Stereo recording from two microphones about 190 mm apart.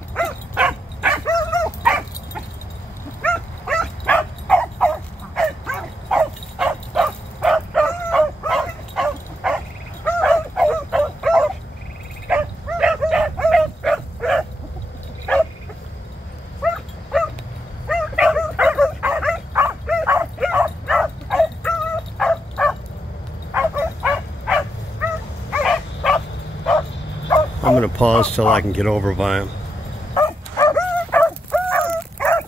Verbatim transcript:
I'm going to pause till I can get over by him.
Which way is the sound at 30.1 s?
20° left (ahead or behind).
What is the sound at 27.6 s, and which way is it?
Speech, 5° left (ahead or behind).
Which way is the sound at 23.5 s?
10° right (ahead or behind).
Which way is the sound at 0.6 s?
5° right (ahead or behind).